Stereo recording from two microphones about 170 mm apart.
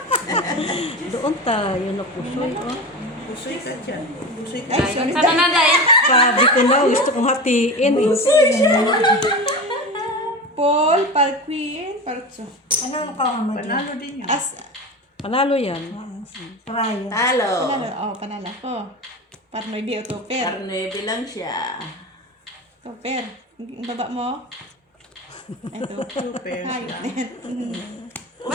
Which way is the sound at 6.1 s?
30° left (ahead or behind).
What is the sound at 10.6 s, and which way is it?
A woman's voice, 40° right (ahead or behind).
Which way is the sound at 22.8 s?
40° right (ahead or behind).